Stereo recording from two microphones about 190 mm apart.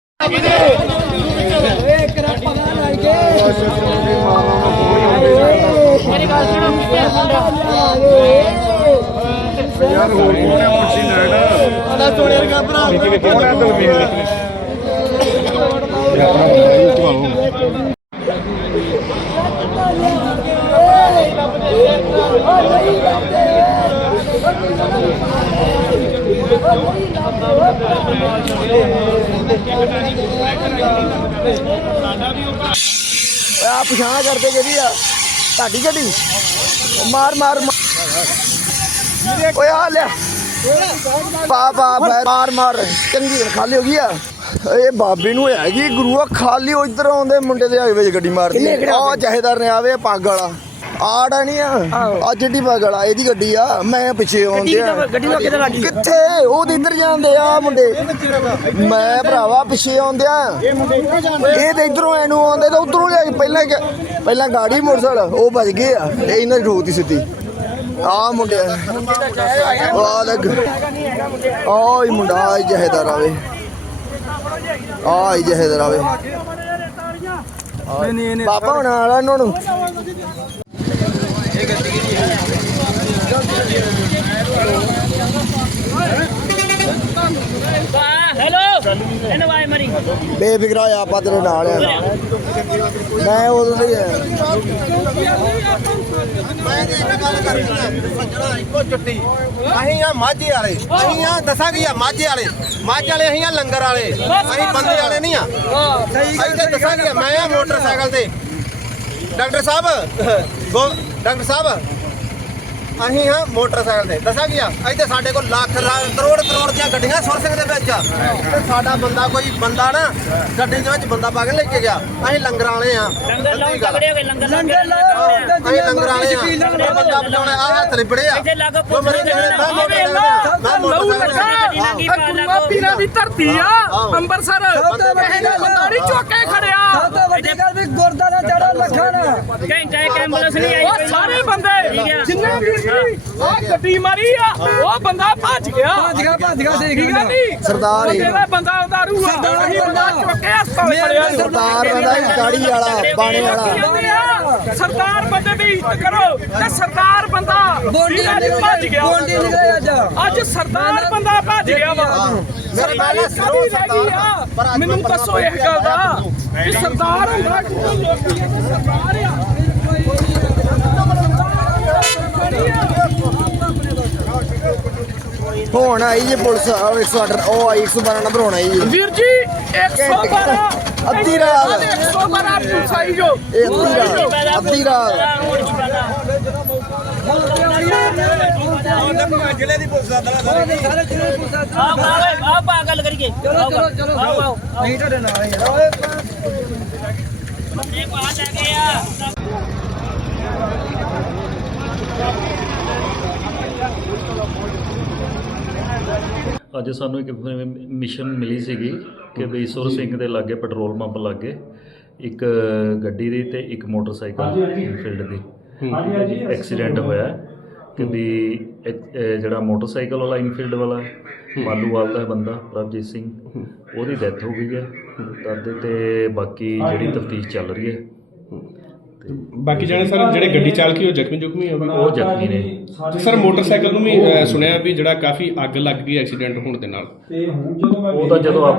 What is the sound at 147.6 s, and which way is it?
Speech, centre (ahead or behind).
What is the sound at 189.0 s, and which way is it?
Speech, 60° right (ahead or behind).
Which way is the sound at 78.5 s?
5° right (ahead or behind).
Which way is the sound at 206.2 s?
10° right (ahead or behind).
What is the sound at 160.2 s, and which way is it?
Speech, 5° left (ahead or behind).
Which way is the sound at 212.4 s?
5° right (ahead or behind).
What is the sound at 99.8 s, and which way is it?
Speech, 10° left (ahead or behind).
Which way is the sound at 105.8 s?
20° left (ahead or behind).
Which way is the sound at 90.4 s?
20° left (ahead or behind).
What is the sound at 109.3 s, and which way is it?
Speech, centre (ahead or behind).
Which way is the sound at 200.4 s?
5° right (ahead or behind).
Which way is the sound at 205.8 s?
10° right (ahead or behind).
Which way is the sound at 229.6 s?
40° left (ahead or behind).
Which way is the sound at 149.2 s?
55° right (ahead or behind).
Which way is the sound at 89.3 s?
70° right (ahead or behind).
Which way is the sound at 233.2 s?
40° left (ahead or behind).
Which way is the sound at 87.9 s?
65° left (ahead or behind).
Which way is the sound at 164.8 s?
15° left (ahead or behind).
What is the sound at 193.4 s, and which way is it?
Speech, 60° right (ahead or behind).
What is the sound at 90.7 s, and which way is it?
A man's voice, 35° left (ahead or behind).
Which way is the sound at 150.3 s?
10° left (ahead or behind).